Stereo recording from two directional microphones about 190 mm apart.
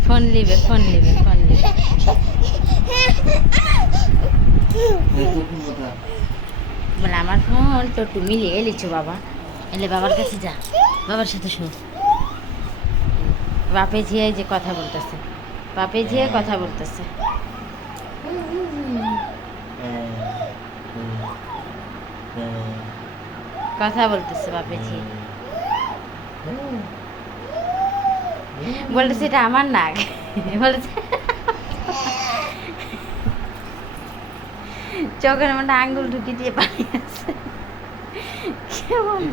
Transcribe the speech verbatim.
Phone নিবে phone নিবে phone নিবে বলে আমার ফোন তো তুমি নিয়ে এলিছো বাবা, এলে বাবার কাছে যা, বাবার সাথে শো। বাপে ঝিয়ে যে কথা বলতেছে, বাপে ঝিয়ে কথা বলতেছে। কথা বলতেছে বাপে ঝিয়ে, বলতেছে এটা আমার নাক, বলেছে চোখের মধ্যে আঙ্গুল ঢুকিয়ে দিয়ে পানি আছে। কেমন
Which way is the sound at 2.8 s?
5° left (ahead or behind).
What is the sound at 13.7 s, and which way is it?
Speech, centre (ahead or behind).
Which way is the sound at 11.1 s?
35° left (ahead or behind).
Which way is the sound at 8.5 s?
15° left (ahead or behind).